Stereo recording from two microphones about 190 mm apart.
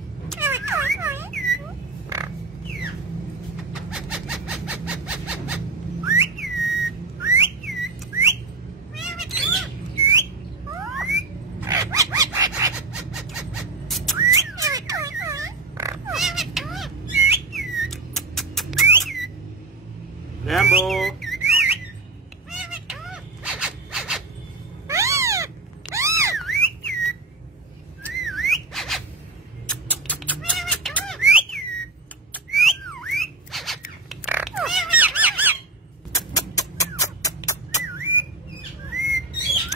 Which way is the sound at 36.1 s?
15° left (ahead or behind).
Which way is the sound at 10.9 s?
Centre (ahead or behind).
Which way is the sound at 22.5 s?
5° right (ahead or behind).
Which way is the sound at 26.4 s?
Centre (ahead or behind).